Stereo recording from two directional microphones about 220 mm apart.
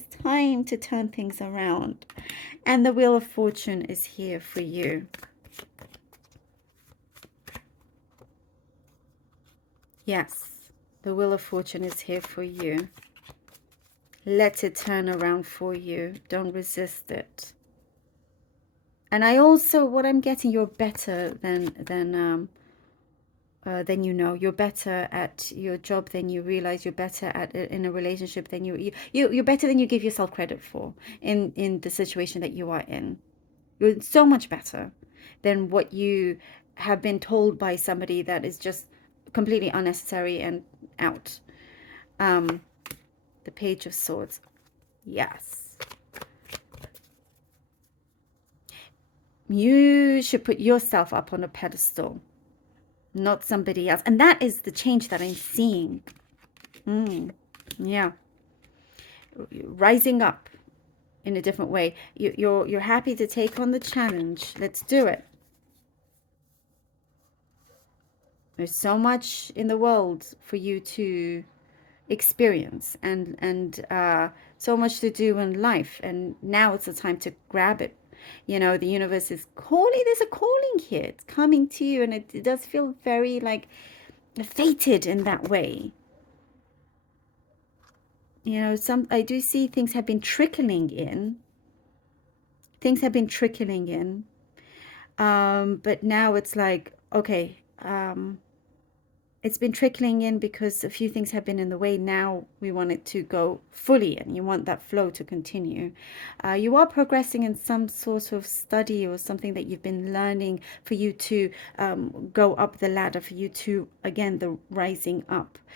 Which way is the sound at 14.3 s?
40° left (ahead or behind).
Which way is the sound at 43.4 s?
40° left (ahead or behind).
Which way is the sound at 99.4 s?
40° left (ahead or behind).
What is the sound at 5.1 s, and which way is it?
Shuffling cards, 20° left (ahead or behind).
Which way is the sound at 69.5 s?
40° left (ahead or behind).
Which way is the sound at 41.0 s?
40° left (ahead or behind).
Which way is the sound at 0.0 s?
30° left (ahead or behind).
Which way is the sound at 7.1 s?
20° left (ahead or behind).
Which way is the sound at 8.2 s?
10° left (ahead or behind).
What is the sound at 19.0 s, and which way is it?
Speech, 40° left (ahead or behind).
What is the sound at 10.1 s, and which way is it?
Speech, 40° left (ahead or behind).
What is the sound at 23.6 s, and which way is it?
A woman's voice, 40° left (ahead or behind).